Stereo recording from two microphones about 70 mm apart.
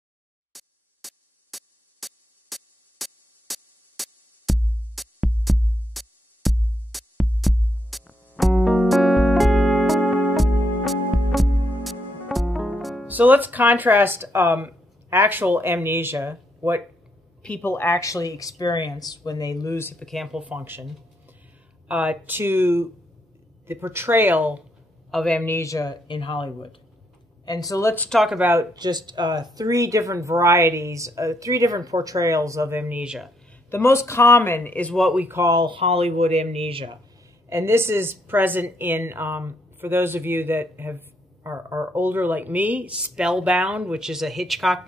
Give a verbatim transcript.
So let's contrast um, actual amnesia, what people actually experience when they lose hippocampal function, uh, to the portrayal of amnesia in Hollywood. And so let's talk about just uh, three different varieties, uh, three different portrayals of amnesia. The most common is what we call Hollywood amnesia. And this is present in, um, for those of you that have are, are older like me, Spellbound, which is a Hitchcock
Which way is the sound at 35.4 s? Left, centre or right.
Right.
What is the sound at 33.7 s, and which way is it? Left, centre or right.
Speech, left.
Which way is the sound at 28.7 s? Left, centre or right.
Right.